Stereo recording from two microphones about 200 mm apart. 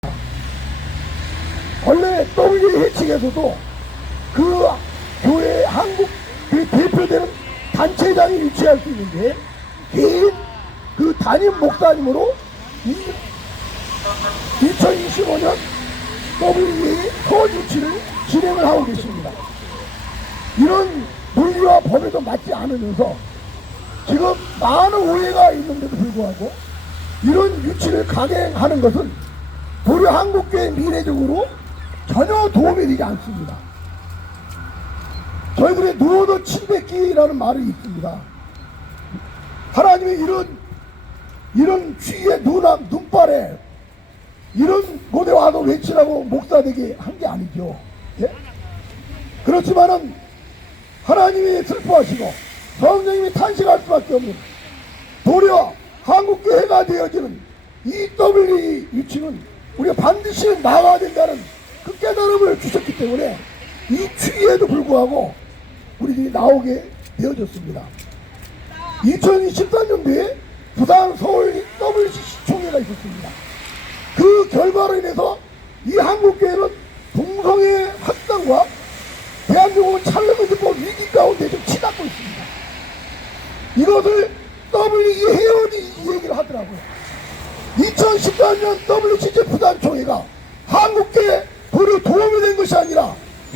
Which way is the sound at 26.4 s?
30° left (ahead or behind).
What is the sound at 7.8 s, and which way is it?
Speech, 15° left (ahead or behind).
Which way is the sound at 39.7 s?
15° left (ahead or behind).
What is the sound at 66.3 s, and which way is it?
A man's voice, 20° left (ahead or behind).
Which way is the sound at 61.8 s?
15° left (ahead or behind).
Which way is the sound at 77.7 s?
15° left (ahead or behind).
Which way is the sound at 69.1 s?
15° left (ahead or behind).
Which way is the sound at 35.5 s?
15° left (ahead or behind).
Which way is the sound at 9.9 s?
10° left (ahead or behind).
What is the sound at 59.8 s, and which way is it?
Speech, 15° left (ahead or behind).